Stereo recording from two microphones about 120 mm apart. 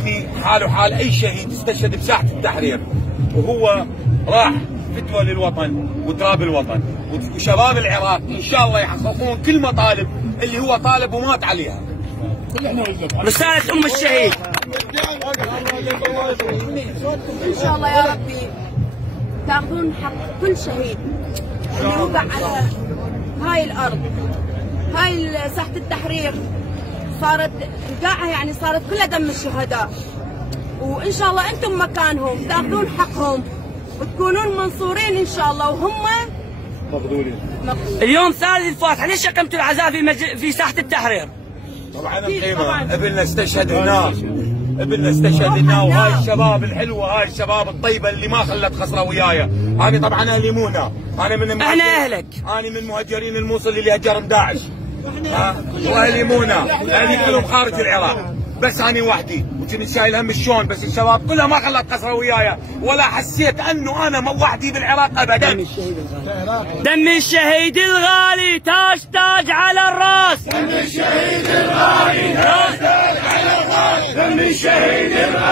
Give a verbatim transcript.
حاله حال اي شهيد استشهد بساحه التحرير، وهو راح فتوى للوطن وتراب الوطن، وشباب العراق ان شاء الله يحققون كل مطالب اللي هو طالب ومات عليها. رسالة ام الشهيد ان شاء الله يا ربي تاخذون حق كل شهيد اللي وقع على هاي الارض. هاي ساحة التحرير صارت القاعة يعني صارت كلها دم الشهداء، وان شاء الله انتم مكانهم تاخذون حقهم وتكونون منصورين ان شاء الله وهم مقبولين. اليوم ثالث الفاتحة، ليش اقمتوا العزاء في مج... في ساحة التحرير؟ طبعا نقيمه، ابننا استشهد هنا، ابننا استشهد هنا، وهاي الشباب الحلوه، هاي الشباب الطيبه اللي ما خلت خسره وياي. انا طبعا اهلي مو هنا، انا من احنا اهلك، انا من مهجرين الموصل اللي هجرهم داعش. واهلي مو هنا، اهلي كلهم خارج العراق، بس انا وحدي وكنت شايل هم الشون، بس الشباب كلها ما خلت خسره وياي، ولا حسيت انه انا وحدي بالعراق ابدا. دم الشهيد الغالي تاج تاج على الراس، دم الشهيد الغالي تاج تاج على الراس، دم الشهيد الغالي.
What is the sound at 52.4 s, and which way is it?
A man's voice, 25° left (ahead or behind).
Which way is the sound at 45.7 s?
Centre (ahead or behind).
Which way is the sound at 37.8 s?
Centre (ahead or behind).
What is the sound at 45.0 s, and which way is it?
A man's voice, 20° left (ahead or behind).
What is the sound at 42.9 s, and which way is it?
A man's voice, 20° left (ahead or behind).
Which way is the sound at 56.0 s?
25° left (ahead or behind).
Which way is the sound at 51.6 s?
Centre (ahead or behind).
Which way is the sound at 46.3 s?
25° left (ahead or behind).